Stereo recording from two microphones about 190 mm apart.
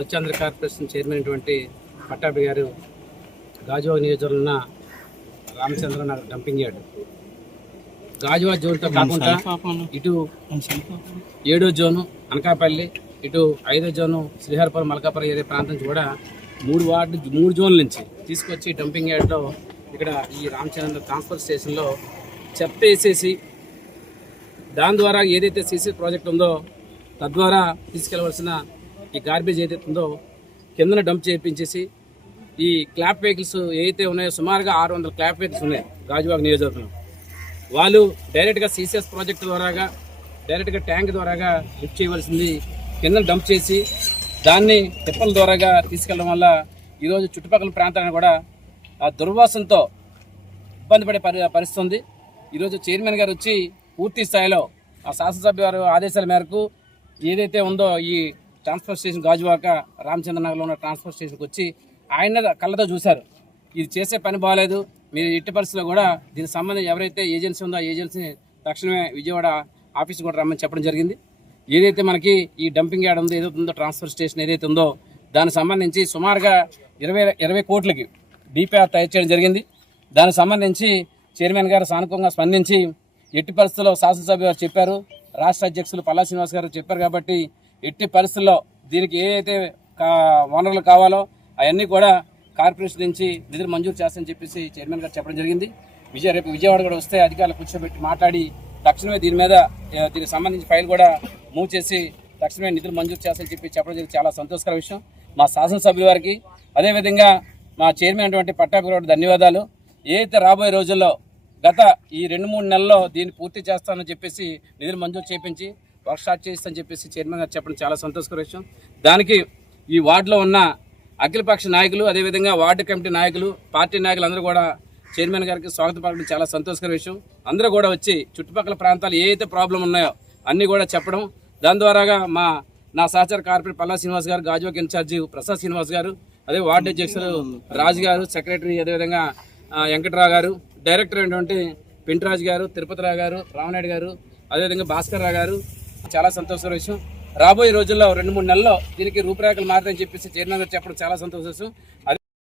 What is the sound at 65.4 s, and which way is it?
Speech, 25° right (ahead or behind).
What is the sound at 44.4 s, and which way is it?
Speech, 25° right (ahead or behind).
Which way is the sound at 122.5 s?
25° right (ahead or behind).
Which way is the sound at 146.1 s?
25° right (ahead or behind).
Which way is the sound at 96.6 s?
25° right (ahead or behind).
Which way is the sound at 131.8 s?
25° right (ahead or behind).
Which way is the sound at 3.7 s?
Centre (ahead or behind).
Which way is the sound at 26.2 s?
30° right (ahead or behind).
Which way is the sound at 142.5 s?
25° right (ahead or behind).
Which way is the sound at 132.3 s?
Centre (ahead or behind).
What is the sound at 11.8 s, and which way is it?
A man's voice, 30° right (ahead or behind).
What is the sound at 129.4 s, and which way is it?
Speech, centre (ahead or behind).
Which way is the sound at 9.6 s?
25° right (ahead or behind).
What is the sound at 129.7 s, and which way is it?
Speech, 25° right (ahead or behind).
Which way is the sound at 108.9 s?
25° right (ahead or behind).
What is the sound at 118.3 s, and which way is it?
Speech, 25° right (ahead or behind).